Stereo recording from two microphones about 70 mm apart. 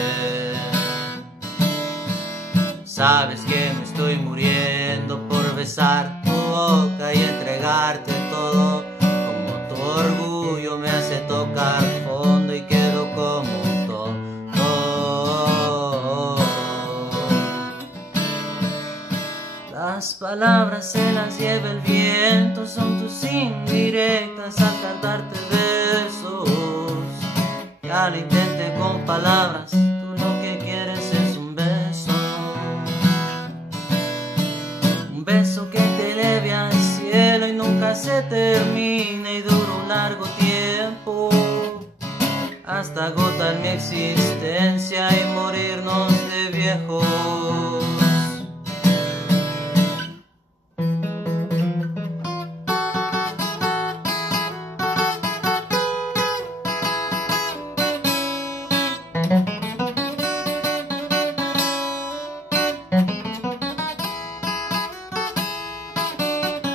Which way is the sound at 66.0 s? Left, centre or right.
Left.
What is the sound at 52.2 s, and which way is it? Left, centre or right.
Music, left.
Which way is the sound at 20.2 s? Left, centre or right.
Right.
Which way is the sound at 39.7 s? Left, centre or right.
Right.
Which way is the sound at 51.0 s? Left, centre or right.
Left.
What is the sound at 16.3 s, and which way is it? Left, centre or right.
Music, left.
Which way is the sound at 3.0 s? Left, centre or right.
Right.